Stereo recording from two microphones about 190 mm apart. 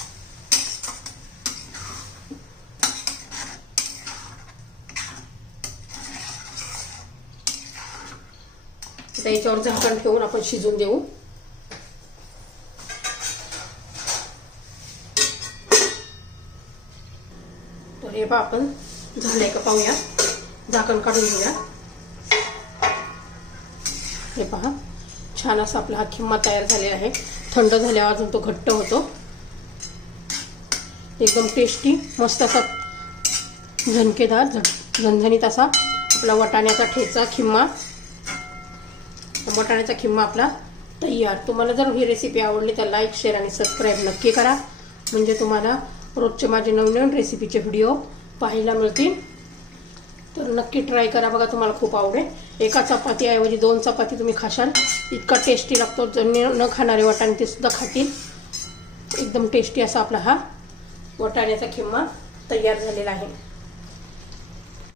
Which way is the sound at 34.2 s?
35° left (ahead or behind).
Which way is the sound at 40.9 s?
30° left (ahead or behind).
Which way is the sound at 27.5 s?
30° left (ahead or behind).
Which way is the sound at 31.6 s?
35° left (ahead or behind).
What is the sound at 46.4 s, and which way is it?
A woman's voice, 40° left (ahead or behind).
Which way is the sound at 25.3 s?
25° left (ahead or behind).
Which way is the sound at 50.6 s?
30° left (ahead or behind).